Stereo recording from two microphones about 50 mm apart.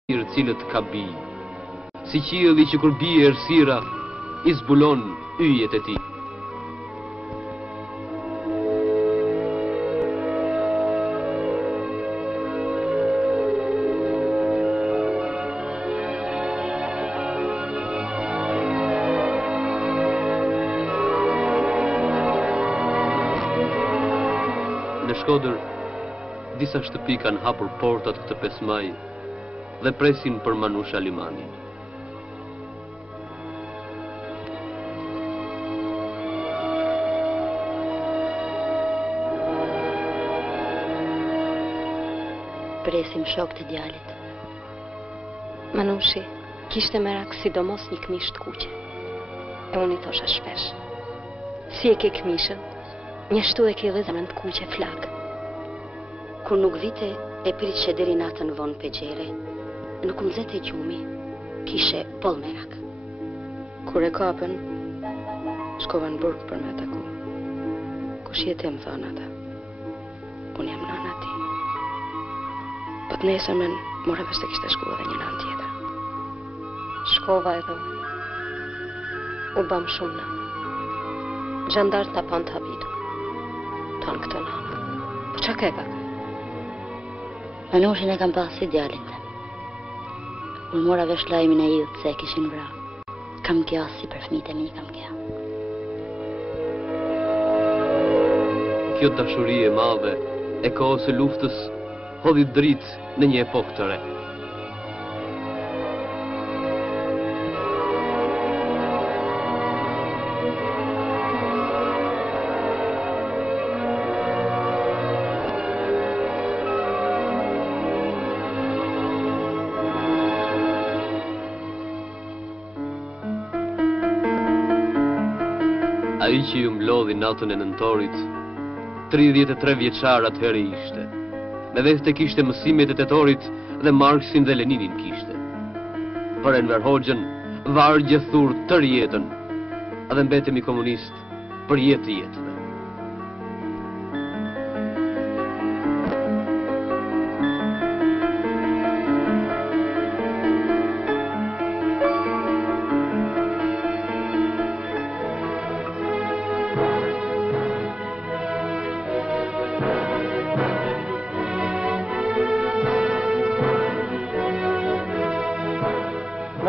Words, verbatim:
cilët ka bi. Si qielli që kur bie errësira, i zbulon yjet e tij. Në Shkodër, disa shtëpi kanë hapur portat këtë pesë maj dhe presin për Manusha Limanin. Presim shokët e djalit. Manushi kishte merak sidomos një këmishë të kuqe. E unë i thosha shpesh, si e ke këmishën, njështu e ke dhe zemrën të kuqe flak. Kur nuk vite e prit që deri natën vonë pegjere, nuk më zete gjumi, kishe pol merak. Kur e kapën, shkova në burg për me taku. Kush jetë më thonë ata? Unë jam nana ti. Pat nesërmen, more vesh të kishte shku edhe një nanë tjetër. Shkova edhe u bam shumë në. Gjandarë të pan të habitu. Tonë këto nana. Po qa ke ka? Manushin e kam pas si djalin të. Unë mora vesh lajmin e idhët se e kishin vra. Kam kja si për fëmijët e mi kam kja. Kjo dashuri e madhe e kohës së luftës hodhi dritë në një epokë të re. Ai që ju mlodhi natën e nëntorit, tridhjetë e tre vjeçar atëherë ishte. Me vete kishte mësimet e tetorit dhe Marksin dhe Leninin kishte. Për Enver Hoxhën vargje thurr tër jetën, edhe mbetemi komunist për jetë jetëve.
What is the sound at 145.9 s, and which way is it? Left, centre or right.
Music, centre.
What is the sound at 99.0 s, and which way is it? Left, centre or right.
Speech, centre.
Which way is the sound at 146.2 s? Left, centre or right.
Centre.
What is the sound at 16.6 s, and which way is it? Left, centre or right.
Music, centre.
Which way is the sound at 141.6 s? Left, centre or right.
Centre.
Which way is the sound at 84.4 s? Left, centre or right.
Centre.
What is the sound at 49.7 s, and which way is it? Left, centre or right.
Speech, centre.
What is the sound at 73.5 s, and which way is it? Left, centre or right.
Speech, centre.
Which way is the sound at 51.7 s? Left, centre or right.
Centre.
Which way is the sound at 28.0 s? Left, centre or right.
Centre.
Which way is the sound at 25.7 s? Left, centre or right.
Centre.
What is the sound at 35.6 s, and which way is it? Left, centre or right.
Music, centre.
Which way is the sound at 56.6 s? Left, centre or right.
Centre.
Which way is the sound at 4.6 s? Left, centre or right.
Centre.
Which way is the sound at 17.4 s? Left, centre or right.
Centre.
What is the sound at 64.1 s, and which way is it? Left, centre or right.
Speech, centre.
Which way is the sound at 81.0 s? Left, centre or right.
Centre.